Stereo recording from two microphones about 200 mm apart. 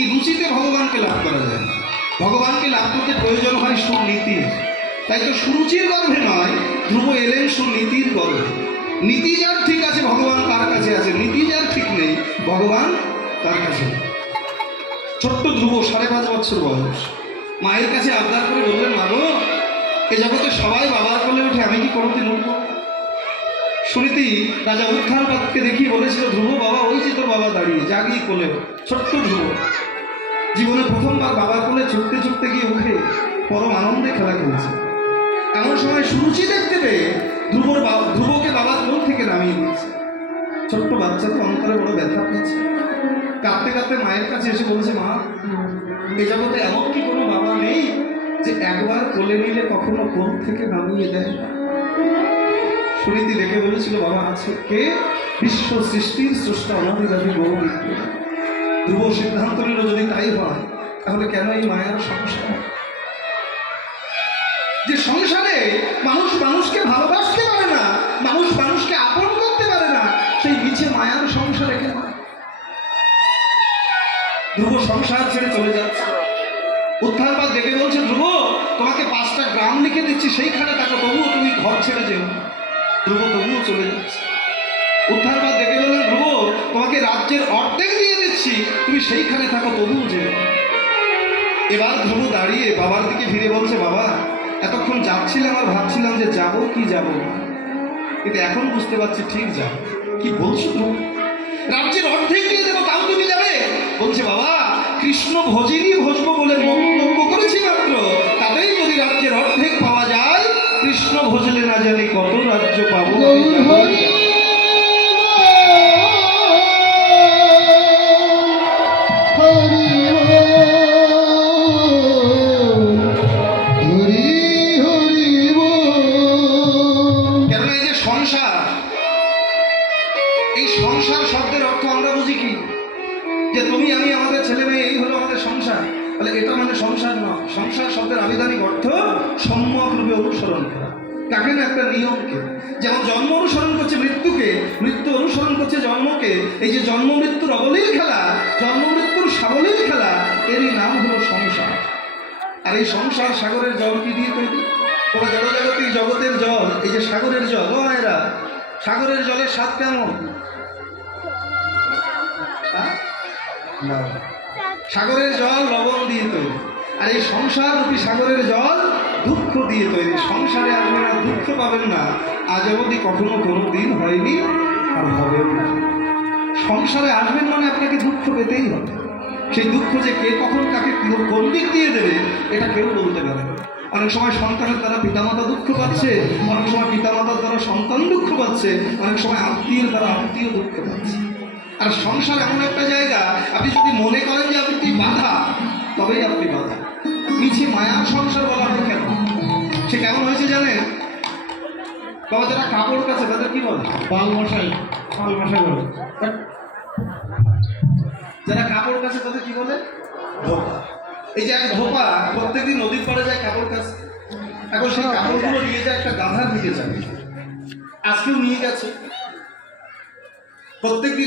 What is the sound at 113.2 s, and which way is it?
Speech, 50° left (ahead or behind).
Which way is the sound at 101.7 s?
55° left (ahead or behind).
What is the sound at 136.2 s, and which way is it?
Speech, 55° left (ahead or behind).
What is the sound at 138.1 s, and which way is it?
Speech, 55° left (ahead or behind).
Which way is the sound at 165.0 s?
55° left (ahead or behind).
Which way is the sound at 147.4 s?
55° left (ahead or behind).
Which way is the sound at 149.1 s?
55° left (ahead or behind).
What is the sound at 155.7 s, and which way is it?
A man's voice, 55° left (ahead or behind).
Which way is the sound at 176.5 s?
60° left (ahead or behind).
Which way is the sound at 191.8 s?
60° left (ahead or behind).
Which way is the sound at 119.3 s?
55° left (ahead or behind).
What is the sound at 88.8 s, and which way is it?
Speech, 55° left (ahead or behind).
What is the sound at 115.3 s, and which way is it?
Music, 55° left (ahead or behind).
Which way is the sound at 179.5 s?
55° left (ahead or behind).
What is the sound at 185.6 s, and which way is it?
A man's voice, 60° left (ahead or behind).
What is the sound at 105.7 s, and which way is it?
Speech, 55° left (ahead or behind).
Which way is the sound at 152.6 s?
55° left (ahead or behind).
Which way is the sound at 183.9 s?
55° left (ahead or behind).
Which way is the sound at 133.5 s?
55° left (ahead or behind).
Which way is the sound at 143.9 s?
55° left (ahead or behind).